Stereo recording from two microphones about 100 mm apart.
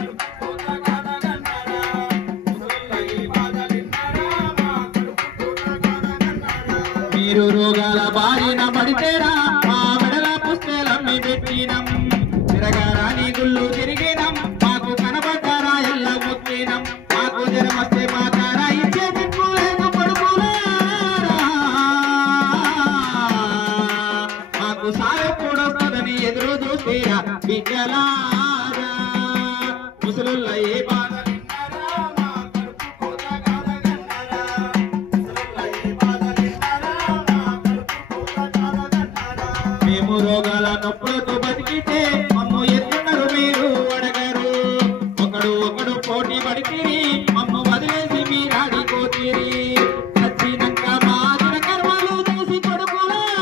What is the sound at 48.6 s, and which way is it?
Music, 90° right.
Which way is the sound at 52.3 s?
65° right (ahead or behind).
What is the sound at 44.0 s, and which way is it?
Music, 35° right (ahead or behind).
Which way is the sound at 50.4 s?
90° right.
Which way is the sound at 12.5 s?
35° right (ahead or behind).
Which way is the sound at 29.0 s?
80° right.